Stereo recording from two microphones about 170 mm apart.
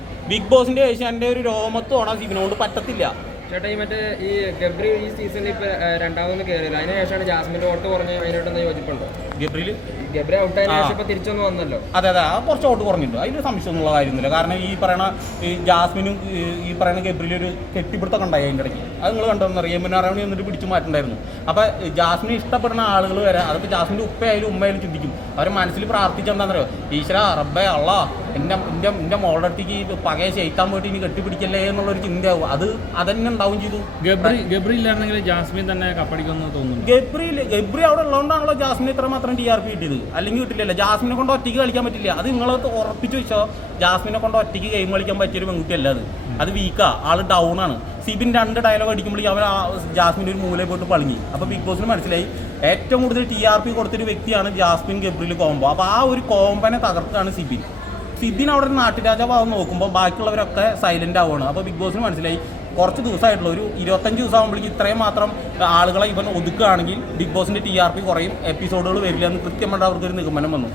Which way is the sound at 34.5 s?
70° left (ahead or behind).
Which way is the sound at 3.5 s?
85° left.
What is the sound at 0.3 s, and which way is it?
A man's voice, centre (ahead or behind).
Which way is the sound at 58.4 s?
15° left (ahead or behind).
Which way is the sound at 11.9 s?
5° left (ahead or behind).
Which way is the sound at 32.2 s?
15° left (ahead or behind).